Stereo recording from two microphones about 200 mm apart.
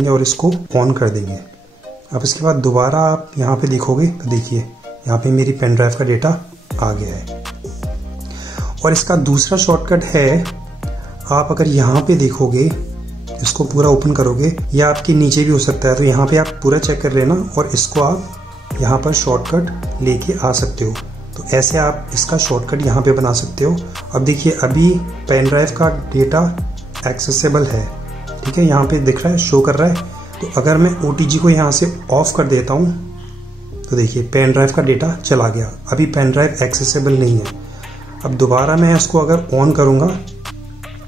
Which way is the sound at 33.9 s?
15° right (ahead or behind).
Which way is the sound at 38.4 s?
15° right (ahead or behind).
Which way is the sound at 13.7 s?
20° right (ahead or behind).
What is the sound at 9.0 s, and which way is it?
Speech, 15° right (ahead or behind).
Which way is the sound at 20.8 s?
15° right (ahead or behind).